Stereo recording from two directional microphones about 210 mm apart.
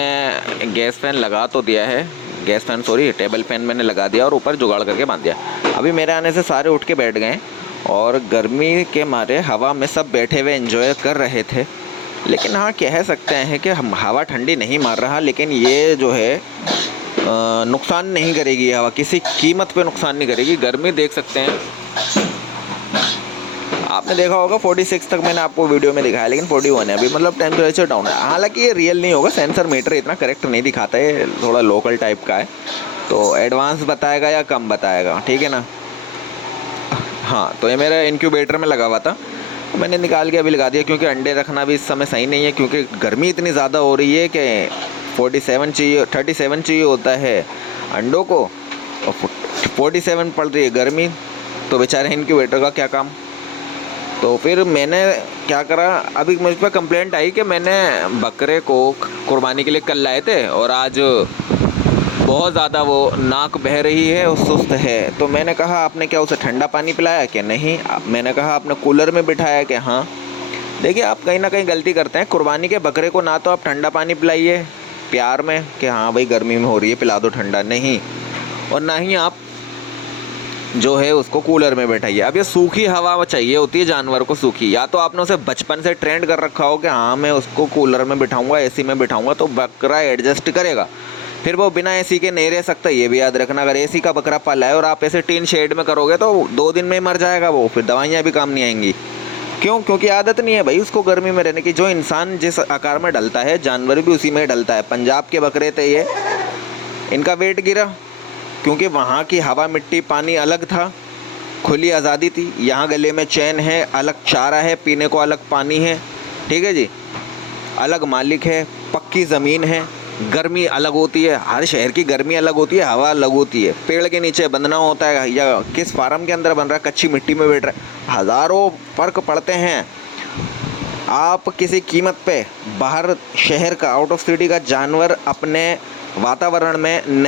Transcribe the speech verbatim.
Gas fan लगा तो दिया है, gas fan sorry table fan मैंने लगा दिया और ऊपर जुगाड़ करके बांध दिया। अभी मेरे आने से सारे उठ के बैठ गए और गर्मी के मारे हवा में सब बैठे हुए एंजॉय कर रहे थे। लेकिन हाँ कह सकते हैं कि हम हवा ठंडी नहीं मार रहा, लेकिन ये जो है नुकसान नहीं करेगी हवा, किसी कीमत पे नुकसान नहीं करेगी। गर्मी देख सकते हैं, आपने देखा होगा छियालीस तक मैंने आपको वीडियो में दिखाया, लेकिन इकतालीस है अभी, मतलब टेम्परेचर डाउन है। हालांकि ये रियल नहीं होगा, सेंसर मीटर इतना करेक्ट नहीं दिखाता है, थोड़ा लोकल टाइप का है, तो एडवांस बताएगा या कम बताएगा, ठीक है ना। हाँ तो ये मेरा इंक्यूबेटर में लगा हुआ था, मैंने निकाल के अभी लगा दिया, क्योंकि अंडे रखना भी इस समय सही नहीं है, क्योंकि गर्मी इतनी ज़्यादा हो रही है कि सैंतालीस चाहिए सैंतीस चाहिए होता है अंडों को, और सैंतालीस पड़ रही है गर्मी, तो बेचारे इंक्यूबेटर का क्या काम। तो फिर मैंने क्या करा, अभी मुझ पर कंप्लेंट आई कि मैंने बकरे को कुर्बानी के लिए कल लाए थे और आज बहुत ज़्यादा वो नाक बह रही है और सुस्त है। तो मैंने कहा आपने क्या उसे ठंडा पानी पिलाया कि नहीं, मैंने कहा आपने कूलर में बिठाया कि हाँ। देखिए आप कहीं ना कहीं गलती करते हैं, कुर्बानी के बकरे को ना तो आप ठंडा पानी पिलाइए प्यार में कि हाँ भाई गर्मी में हो रही है पिला दो ठंडा, नहीं, और ना ही आप जो है उसको कूलर में बैठाइए। अब ये सूखी हवा चाहिए होती है जानवर को, सूखी, या तो आपने उसे बचपन से ट्रेंड कर रखा हो कि हाँ मैं उसको कूलर में बिठाऊंगा, एसी में बिठाऊंगा, तो बकरा एडजस्ट करेगा, फिर वो बिना एसी के नहीं रह सकता। ये भी याद रखना, अगर एसी का बकरा पाला है और आप ऐसे टीन शेड में करोगे तो दो दिन में मर जाएगा वो, फिर दवाइयाँ भी काम नहीं आएंगी। क्यों? क्योंकि आदत नहीं है भाई उसको गर्मी में रहने की। जो इंसान जिस आकार में डलता है जानवर भी उसी में डलता है। पंजाब के बकरे थे ये, इनका वेट गिरा क्योंकि वहाँ की हवा मिट्टी पानी अलग था, खुली आज़ादी थी। यहाँ गले में चैन है, अलग चारा है, पीने को अलग पानी है, ठीक है जी, अलग मालिक है, पक्की ज़मीन है, गर्मी अलग होती है, हर शहर की गर्मी अलग होती है, हवा अलग होती है। पेड़ के नीचे बंधना होता है या किस फार्म के अंदर बन रहा है, कच्ची मिट्टी में बैठ रहा है, हज़ारों फ़र्क पड़ते हैं। आप किसी कीमत पे बाहर शहर का, आउट ऑफ सिटी का जानवर अपने वातावरण में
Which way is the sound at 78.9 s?
30° left (ahead or behind).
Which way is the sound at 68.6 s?
40° left (ahead or behind).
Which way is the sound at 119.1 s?
65° left (ahead or behind).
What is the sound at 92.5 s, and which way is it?
Speech, 65° left (ahead or behind).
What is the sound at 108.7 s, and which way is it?
Speech, 35° left (ahead or behind).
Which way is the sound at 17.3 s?
35° left (ahead or behind).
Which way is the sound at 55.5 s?
40° left (ahead or behind).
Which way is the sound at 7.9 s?
35° left (ahead or behind).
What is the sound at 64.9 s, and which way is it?
Speech, 50° left (ahead or behind).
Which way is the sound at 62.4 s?
30° left (ahead or behind).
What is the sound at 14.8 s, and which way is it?
Speech, 55° left (ahead or behind).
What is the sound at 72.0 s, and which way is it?
Speech, 40° left (ahead or behind).